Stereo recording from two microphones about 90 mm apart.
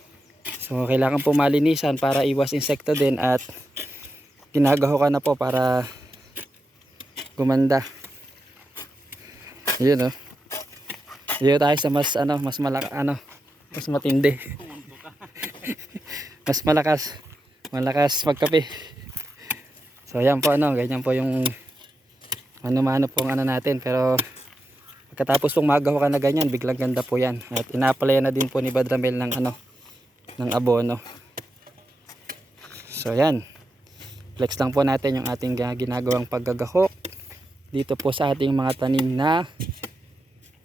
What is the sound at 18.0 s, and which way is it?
Speech, 55° right (ahead or behind).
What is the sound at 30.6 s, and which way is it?
Speech, 35° right (ahead or behind).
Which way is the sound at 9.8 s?
45° right (ahead or behind).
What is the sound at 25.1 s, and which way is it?
Speech, 20° right (ahead or behind).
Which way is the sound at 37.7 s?
70° right (ahead or behind).